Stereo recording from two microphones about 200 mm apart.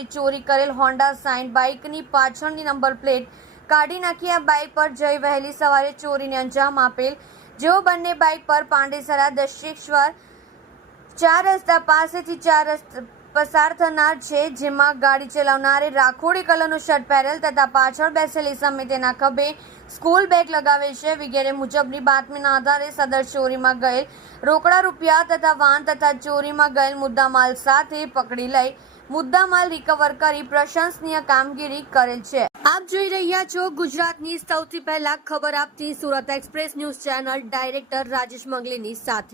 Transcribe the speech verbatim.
ચોરી કરેલ Honda sign બાઇકની પાછળની નંબર પ્લેટ કાઢી નાખી આ બાઇક પર જઈ વહેલી સવારે ચોરીને અંજામ આપેલ, જેઓ બંને બાઇક પર પાંડેસરા દશેશ્વર ચાર રસ્તા પાસેથી ચાર રસ્તા પસાર થનાર છે, જેમાં ગાડી ચલાવનારે રાખોડી કલરનું શર્ટ પહેરેલ તથા પાછળ બેસેલી સામે તેના ખભે સ્કૂલ બેગ લગાવેલ છે વગેરે મુજબની બાતમીના આધારે સદર ચોરીમાં ગયેલ રોકડા રૂપિયા તથા વાહન તથા ચોરીમાં ગયેલ મુદ્દામાલ સાથે પકડી લઈ મુદ્દામાલ રિકવર કરી પ્રશંસનીય કામગીરી કરેલ છે। આપ જોઈ રહ્યા છો ગુજરાતની સૌથી પહેલા ખબર આપતી Surat express news channel director Rajesh મંગલીની સાથે।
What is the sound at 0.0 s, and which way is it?
A woman's voice, 20° right (ahead or behind).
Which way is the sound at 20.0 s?
20° right (ahead or behind).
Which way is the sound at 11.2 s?
15° right (ahead or behind).